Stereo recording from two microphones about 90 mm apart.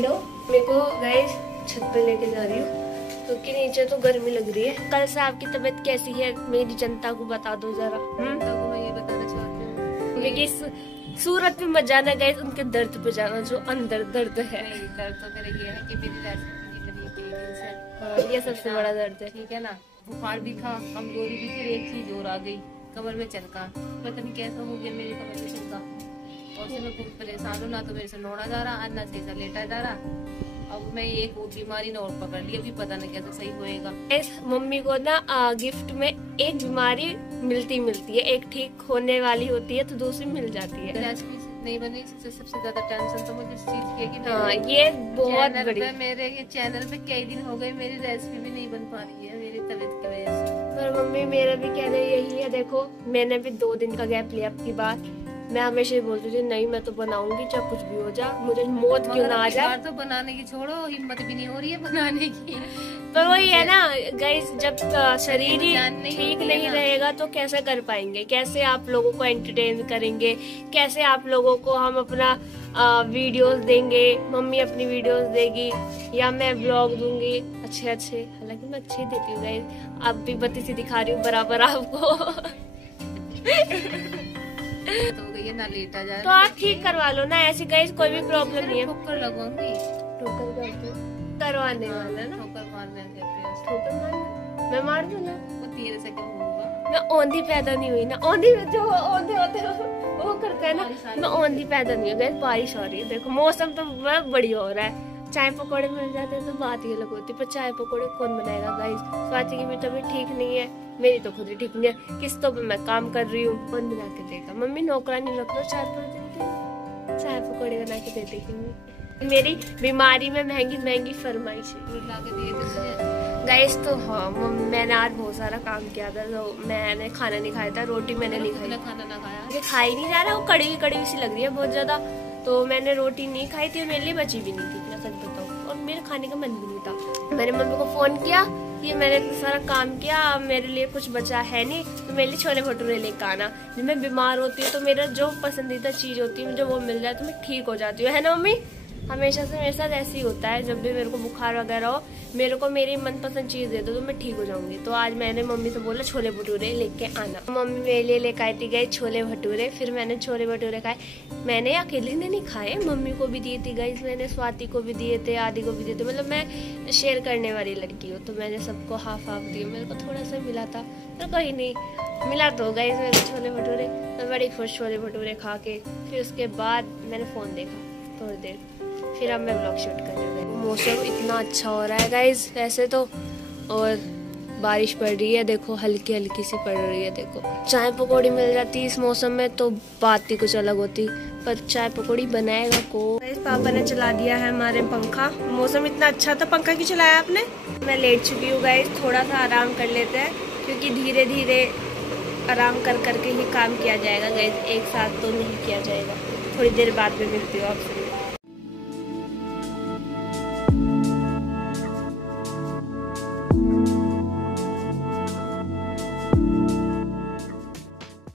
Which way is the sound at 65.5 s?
Centre (ahead or behind).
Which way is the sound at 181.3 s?
Centre (ahead or behind).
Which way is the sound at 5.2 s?
Centre (ahead or behind).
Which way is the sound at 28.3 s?
35° right (ahead or behind).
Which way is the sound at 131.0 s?
30° right (ahead or behind).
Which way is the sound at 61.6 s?
40° right (ahead or behind).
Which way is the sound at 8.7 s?
30° right (ahead or behind).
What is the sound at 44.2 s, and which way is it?
Speech, 5° left (ahead or behind).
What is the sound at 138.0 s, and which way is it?
A woman's voice, 35° right (ahead or behind).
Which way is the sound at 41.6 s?
50° right (ahead or behind).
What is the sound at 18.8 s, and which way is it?
A woman's voice, 5° left (ahead or behind).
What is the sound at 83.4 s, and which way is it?
A woman's voice, 15° left (ahead or behind).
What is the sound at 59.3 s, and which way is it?
A woman's voice, 15° left (ahead or behind).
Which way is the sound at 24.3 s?
30° right (ahead or behind).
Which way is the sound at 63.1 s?
5° left (ahead or behind).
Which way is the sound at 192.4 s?
15° left (ahead or behind).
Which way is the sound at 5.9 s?
10° right (ahead or behind).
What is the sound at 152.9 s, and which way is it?
A woman's voice, 15° right (ahead or behind).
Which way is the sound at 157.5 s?
Centre (ahead or behind).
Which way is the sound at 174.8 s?
10° right (ahead or behind).